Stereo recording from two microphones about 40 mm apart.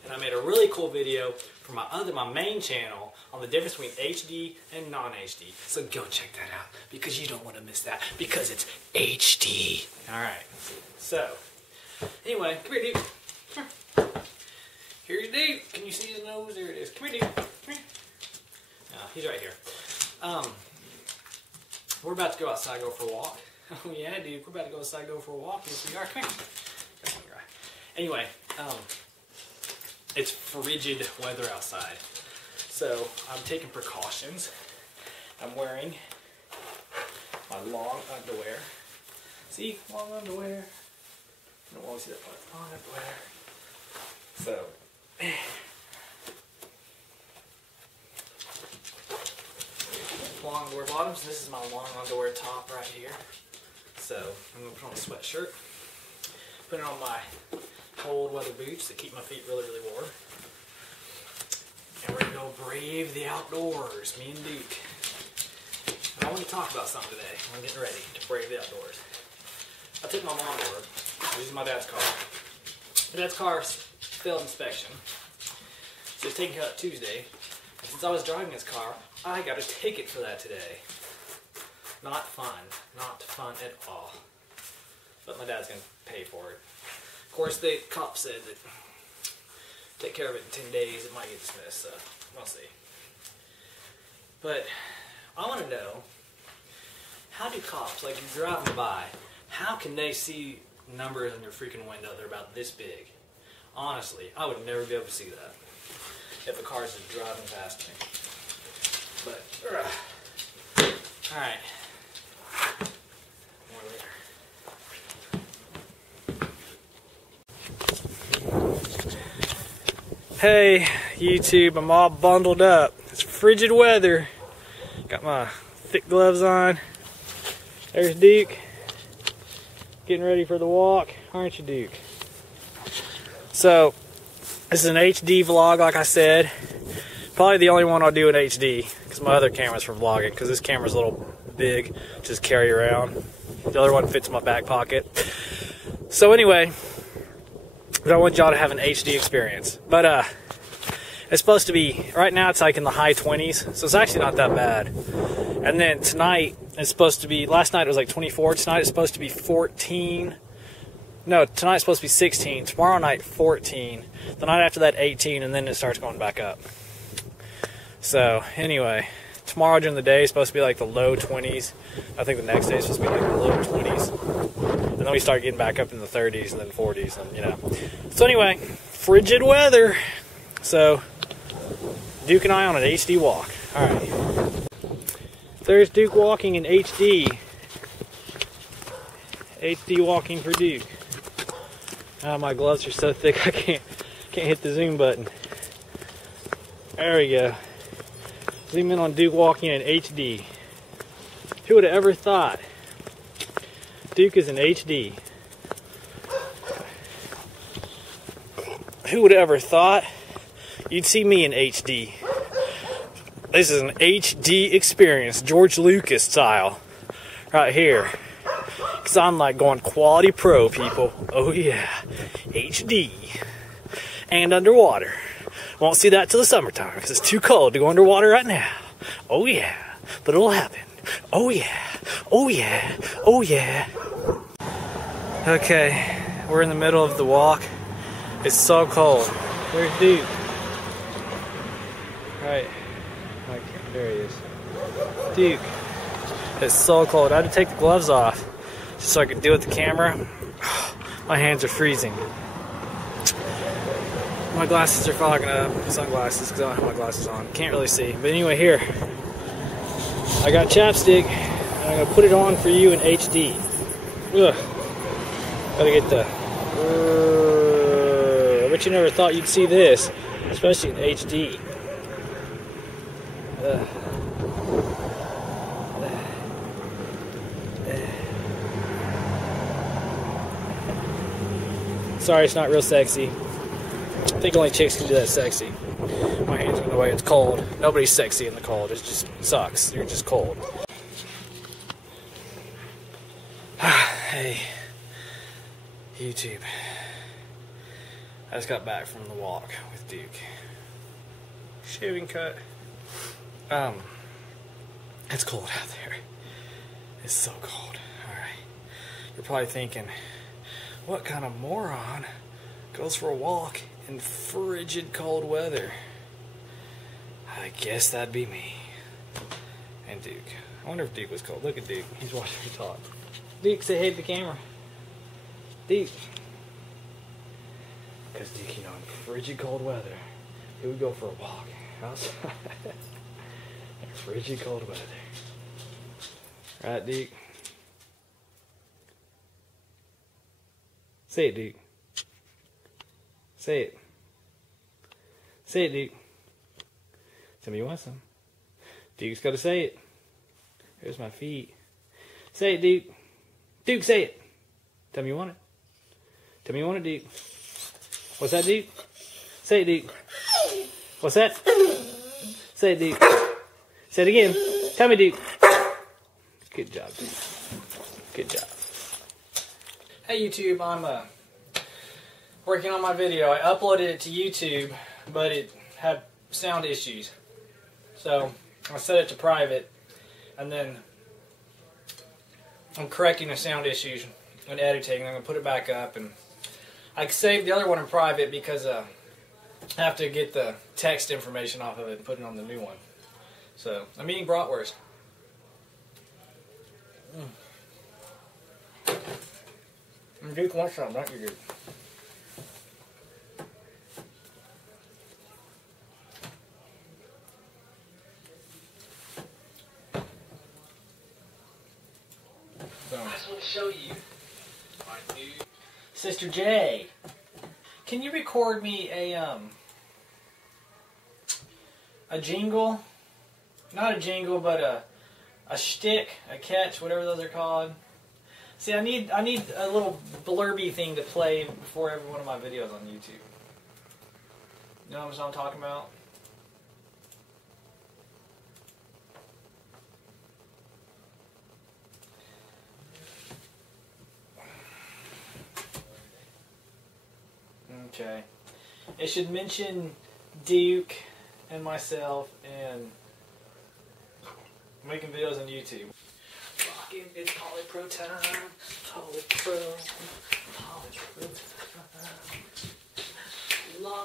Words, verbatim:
And I made a really cool video for my other, my main channel on the difference between H D and non H D. So go check that out because you don't want to miss that because it's H D. Alright, so anyway, come here, dude. Come here. Here's dude. Can you see his nose? There it is. Come here, dude. Come here. No, he's right here. Um, we're about to go outside, go for a walk. Oh yeah, dude, we're about to go outside, go for a walk. Yes, we are. Come here. Anyway, um, it's frigid weather outside, so I'm taking precautions. I'm wearing my long underwear. See, long underwear. I don't want to see that part. Long underwear. So, long underwear bottoms. This is my long underwear top right here. So I'm gonna put on a sweatshirt. Put it on my cold weather boots that keep my feet really, really warm. And we're going to go brave the outdoors, me and Duke. And I want to talk about something today. I'm getting ready to brave the outdoors. I took my mom to work. This is my dad's car. My dad's car failed inspection. So it's taken care of Tuesday. And since I was driving his car, I got a ticket for that today. Not fun. Not fun at all. But my dad's going to pay for it. Of course, the cop said that take care of it in ten days, it might get dismissed, so we'll see. But I want to know, how do cops, like you're driving by, how can they see numbers on your freaking window that are about this big? Honestly, I would never be able to see that if a car's just driving past me. But, uh, alright. More later. Hey YouTube, I'm all bundled up. It's frigid weather. Got my thick gloves on. There's Duke. Getting ready for the walk. Aren't you, Duke? So, this is an H D vlog, like I said. Probably the only one I'll do in H D, because my other camera's for vlogging, because this camera's a little big, just carry around. The other one fits in my back pocket. So anyway, but I want y'all to have an H D experience. But uh, it's supposed to be, right now it's like in the high twenties, so it's actually not that bad. And then tonight, it's supposed to be, last night it was like twenty-four, tonight it's supposed to be fourteen. No, tonight's supposed to be sixteen, tomorrow night fourteen, the night after that eighteen, and then it starts going back up. So anyway, tomorrow during the day is supposed to be like the low twenties. I think the next day is supposed to be like the low twenties. And then we start getting back up in the thirties and then forties, and you know. So anyway, frigid weather. So Duke and I on an H D walk. Alright. There's Duke walking in H D. H D walking for Duke. Oh, my gloves are so thick I can't can't hit the zoom button. There we go. Zoom in on Duke walking in H D. Who would have ever thought Duke is in H D? Who would have ever thought you'd see me in H D? This is an H D experience, George Lucas style, right here. Because I'm like going quality pro, people. Oh yeah, H D. And underwater. Won't see that till the summertime because it's too cold to go underwater right now. Oh yeah, but it'll happen. Oh yeah, oh yeah, oh yeah. Okay, we're in the middle of the walk. It's so cold. Where's Duke? Right. Okay, there he is. Dude, it's so cold. I had to take the gloves off just so I could deal with the camera. My hands are freezing. My glasses are fogging up. Sunglasses, because I don't have my glasses on. Can't really see. But anyway, here. I got chapstick. And I'm going to put it on for you in H D. Ugh. Gotta get the... Uh, I bet you never thought you'd see this. Especially in H D. Ugh. Sorry, it's not real sexy. I think only chicks can do that sexy. My hands are in the way, it's cold. Nobody's sexy in the cold, it just sucks. You're just cold. Hey, YouTube. I just got back from the walk with Duke. Shaving cut. Um, it's cold out there. It's so cold. Alright. You're probably thinking, what kind of moron goes for a walk in frigid cold weather? I guess that'd be me. And Duke. I wonder if Duke was cold. Look at Duke. He's watching me talk. Duke, say hey to the camera. Duke. Because Duke, you know, in frigid cold weather, he would go for a walk outside. In frigid cold weather. Right, Duke? Say it, Duke. Say it. Say it, Duke. Tell me you want some. Duke's got to say it. Here's my feet. Say it, Duke. Duke, say it. Tell me you want it. Tell me you want it, Duke. What's that, Duke? Say it, Duke. What's that? Say it, Duke. Say it again. Tell me, Duke. Good job, Duke. Good job. Hey YouTube, I'm uh, working on my video. I uploaded it to YouTube, but it had sound issues. So I set it to private, and then I'm correcting the sound issues and editing. I'm going to put it back up, and I saved the other one in private because uh, I have to get the text information off of it and put it on the new one. So I'm eating bratwurst. Mm. Duke wants some, don't you, Duke? So, I just want to show you my new Sister J. Can you record me a um a jingle? Not a jingle, but a a shtick, a catch, whatever those are called. See, I need I need a little blurby thing to play before every one of my videos on YouTube. You know what I'm talking about? Okay. It should mention Duke and myself and making videos on YouTube. It's Poly Pro time. Poly Pro. Poly Pro time.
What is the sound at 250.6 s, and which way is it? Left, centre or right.
Gasp, centre.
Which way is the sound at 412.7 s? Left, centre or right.
Centre.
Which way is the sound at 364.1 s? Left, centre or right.
Centre.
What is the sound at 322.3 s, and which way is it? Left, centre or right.
Speech, right.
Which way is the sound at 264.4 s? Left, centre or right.
Centre.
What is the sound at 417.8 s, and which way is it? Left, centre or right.
Speech, centre.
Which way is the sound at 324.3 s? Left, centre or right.
Centre.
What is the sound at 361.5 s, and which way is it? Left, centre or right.
Dog, centre.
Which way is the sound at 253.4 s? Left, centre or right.
Centre.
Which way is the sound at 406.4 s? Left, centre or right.
Centre.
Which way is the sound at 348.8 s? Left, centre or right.
Centre.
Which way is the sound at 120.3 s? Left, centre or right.
Centre.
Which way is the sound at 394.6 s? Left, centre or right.
Centre.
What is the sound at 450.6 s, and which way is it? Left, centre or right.
Speech, centre.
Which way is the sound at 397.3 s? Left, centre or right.
Centre.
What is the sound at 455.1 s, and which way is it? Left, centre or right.
Speech, centre.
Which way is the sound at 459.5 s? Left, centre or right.
Centre.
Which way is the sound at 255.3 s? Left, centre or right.
Centre.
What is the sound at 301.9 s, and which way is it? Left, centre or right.
Speech, centre.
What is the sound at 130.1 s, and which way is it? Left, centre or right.
Speech, centre.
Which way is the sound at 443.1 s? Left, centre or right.
Centre.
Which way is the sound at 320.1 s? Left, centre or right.
Centre.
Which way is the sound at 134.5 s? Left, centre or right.
Centre.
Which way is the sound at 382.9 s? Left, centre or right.
Centre.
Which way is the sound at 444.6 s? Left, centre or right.
Centre.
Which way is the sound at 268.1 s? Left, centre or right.
Centre.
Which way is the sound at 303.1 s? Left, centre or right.
Centre.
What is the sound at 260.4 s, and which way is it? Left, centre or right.
Speech, centre.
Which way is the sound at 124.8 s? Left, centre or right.
Centre.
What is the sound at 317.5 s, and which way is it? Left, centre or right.
Speech, centre.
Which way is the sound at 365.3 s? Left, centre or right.
Centre.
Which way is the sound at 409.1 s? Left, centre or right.
Centre.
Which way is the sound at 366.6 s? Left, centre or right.
Centre.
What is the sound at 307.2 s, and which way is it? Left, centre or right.
Speech, centre.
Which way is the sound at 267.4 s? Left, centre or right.
Right.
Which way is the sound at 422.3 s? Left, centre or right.
Centre.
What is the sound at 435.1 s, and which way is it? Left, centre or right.
Speech, centre.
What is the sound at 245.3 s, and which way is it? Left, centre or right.
Speech, centre.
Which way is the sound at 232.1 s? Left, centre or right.
Centre.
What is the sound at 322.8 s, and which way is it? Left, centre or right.
Speech, centre.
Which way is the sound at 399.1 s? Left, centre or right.
Centre.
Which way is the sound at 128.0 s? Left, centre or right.
Centre.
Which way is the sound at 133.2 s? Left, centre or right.
Centre.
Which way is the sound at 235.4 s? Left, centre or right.
Centre.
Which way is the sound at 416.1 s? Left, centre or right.
Centre.